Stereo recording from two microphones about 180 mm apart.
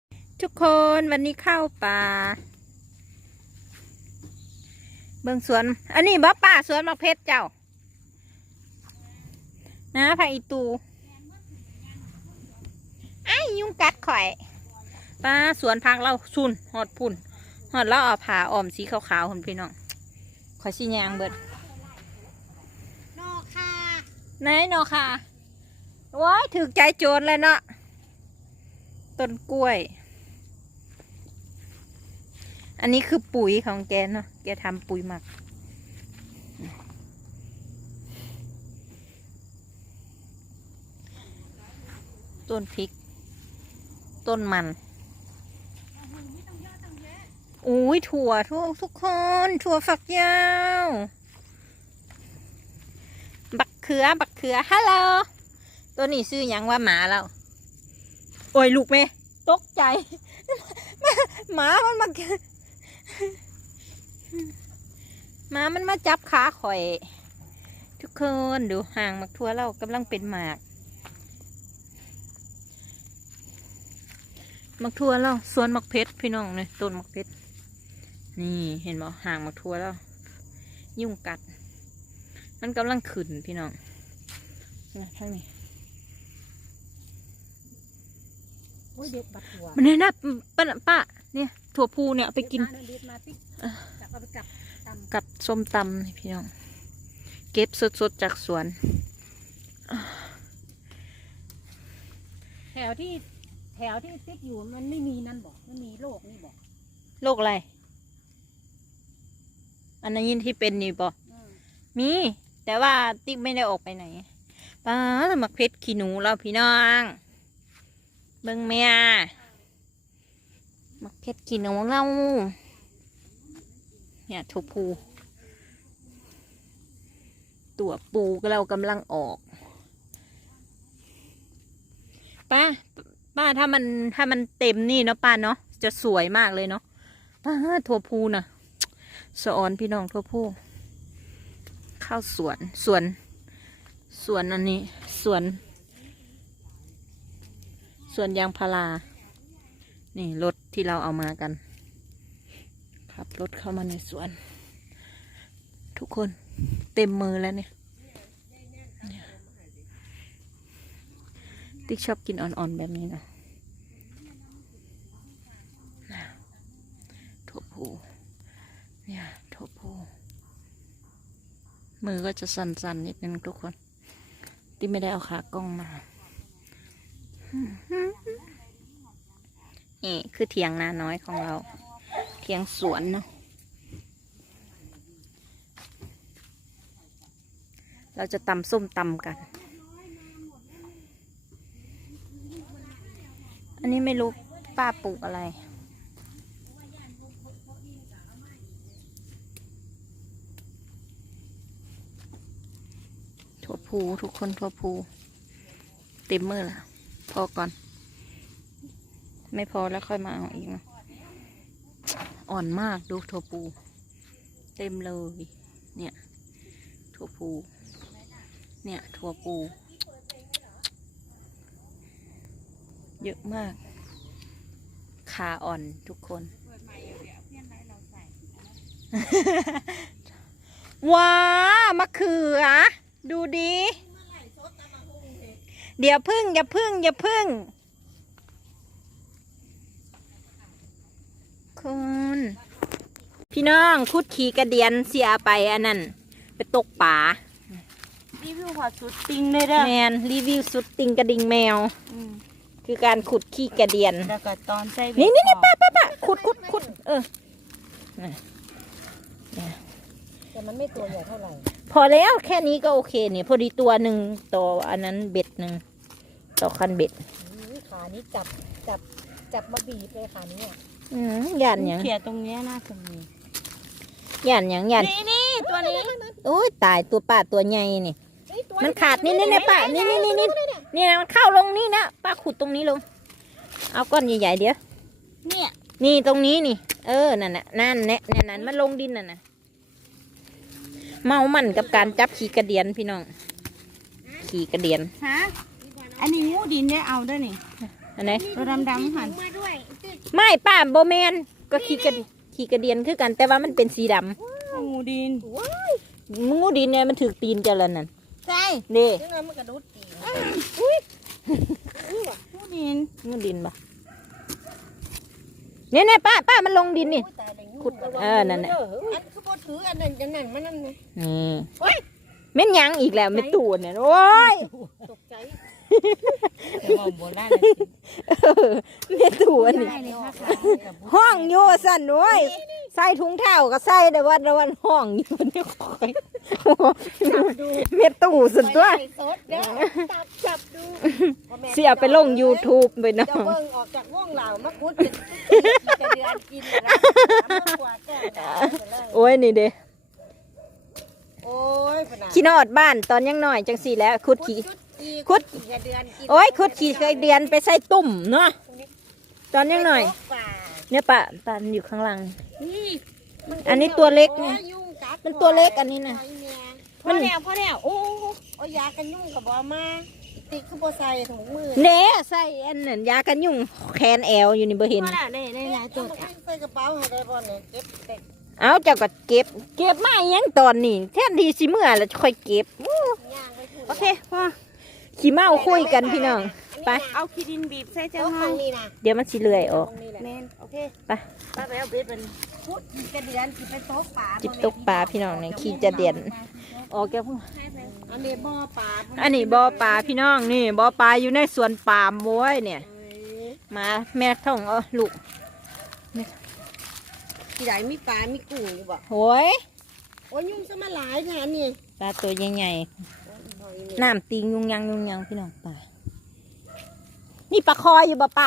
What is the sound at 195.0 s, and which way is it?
Speech, 10° right (ahead or behind).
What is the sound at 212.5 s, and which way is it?
Speech, 15° right (ahead or behind).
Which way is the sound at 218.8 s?
Centre (ahead or behind).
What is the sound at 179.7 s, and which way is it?
Speech, 5° right (ahead or behind).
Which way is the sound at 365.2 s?
20° left (ahead or behind).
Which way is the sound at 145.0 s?
30° right (ahead or behind).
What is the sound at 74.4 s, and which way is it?
Speech, 20° right (ahead or behind).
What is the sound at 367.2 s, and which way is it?
Speech, 40° left (ahead or behind).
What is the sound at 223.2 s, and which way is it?
Speech, 5° left (ahead or behind).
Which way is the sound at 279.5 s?
15° right (ahead or behind).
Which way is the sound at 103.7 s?
50° left (ahead or behind).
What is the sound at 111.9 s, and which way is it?
Speech, 10° right (ahead or behind).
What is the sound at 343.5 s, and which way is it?
Speech, 50° right (ahead or behind).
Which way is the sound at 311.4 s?
35° left (ahead or behind).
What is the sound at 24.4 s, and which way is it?
A woman's voice, 20° right (ahead or behind).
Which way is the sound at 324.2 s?
15° left (ahead or behind).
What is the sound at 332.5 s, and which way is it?
A child's voice, 10° left (ahead or behind).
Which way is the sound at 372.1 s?
50° left (ahead or behind).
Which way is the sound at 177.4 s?
10° right (ahead or behind).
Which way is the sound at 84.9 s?
35° right (ahead or behind).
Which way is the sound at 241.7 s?
Centre (ahead or behind).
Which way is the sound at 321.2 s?
20° left (ahead or behind).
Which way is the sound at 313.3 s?
30° left (ahead or behind).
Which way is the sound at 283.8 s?
20° right (ahead or behind).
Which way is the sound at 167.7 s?
15° right (ahead or behind).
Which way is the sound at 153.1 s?
30° right (ahead or behind).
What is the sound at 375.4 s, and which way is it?
Speech, 40° right (ahead or behind).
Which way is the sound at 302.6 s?
5° right (ahead or behind).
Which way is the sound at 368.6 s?
50° right (ahead or behind).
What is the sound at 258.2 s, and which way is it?
Speech, 15° right (ahead or behind).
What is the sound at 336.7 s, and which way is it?
Speech, 20° left (ahead or behind).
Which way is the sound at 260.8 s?
30° right (ahead or behind).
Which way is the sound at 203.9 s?
20° left (ahead or behind).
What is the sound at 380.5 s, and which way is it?
Speech, 10° right (ahead or behind).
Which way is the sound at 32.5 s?
20° right (ahead or behind).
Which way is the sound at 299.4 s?
45° right (ahead or behind).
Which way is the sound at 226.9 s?
50° left (ahead or behind).